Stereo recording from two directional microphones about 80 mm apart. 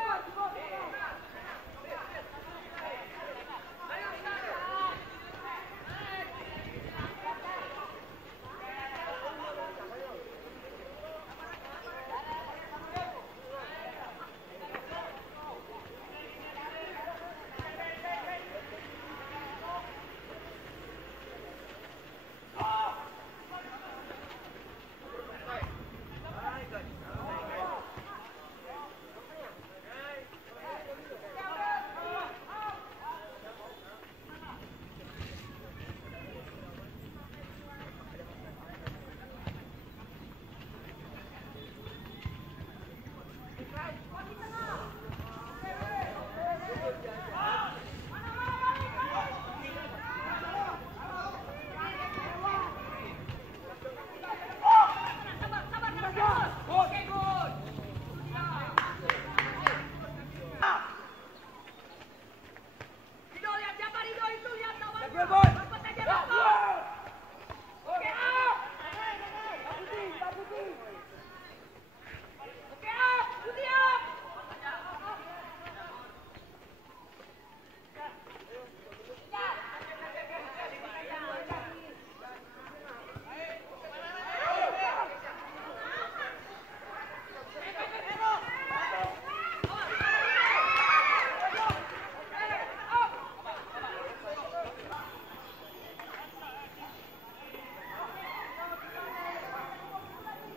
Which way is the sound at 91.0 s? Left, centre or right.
Centre.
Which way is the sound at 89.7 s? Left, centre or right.
Centre.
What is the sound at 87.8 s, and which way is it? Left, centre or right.
Chatter, left.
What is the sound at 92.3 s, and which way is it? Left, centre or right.
Chatter, centre.